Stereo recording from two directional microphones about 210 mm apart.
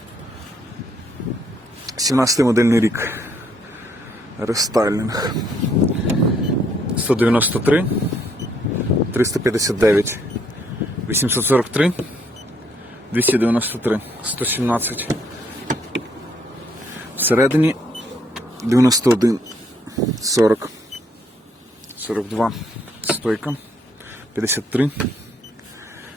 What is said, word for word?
сімнадцятий модельний рік. Рестайлінг. сто дев'яносто три, триста п'ятдесят дев'ять, вісімсот сорок три, двісті дев'яносто три, сто сімнадцять. Всередині дев'яносто один, сорок, сорок два, стойка, п'ятдесят три,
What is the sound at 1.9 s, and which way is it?
Speech, 15° right (ahead or behind).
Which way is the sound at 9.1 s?
15° right (ahead or behind).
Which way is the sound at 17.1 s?
10° right (ahead or behind).